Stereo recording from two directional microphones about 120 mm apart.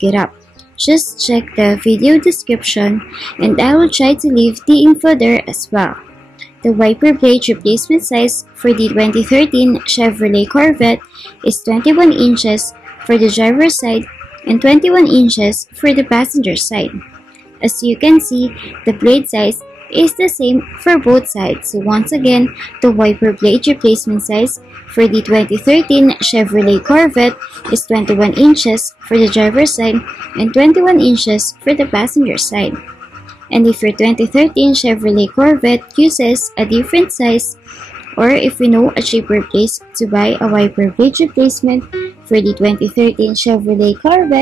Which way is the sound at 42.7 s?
15° right (ahead or behind).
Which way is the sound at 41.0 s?
25° right (ahead or behind).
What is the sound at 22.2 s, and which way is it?
Speech, 5° left (ahead or behind).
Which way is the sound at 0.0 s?
Centre (ahead or behind).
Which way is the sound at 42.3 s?
Centre (ahead or behind).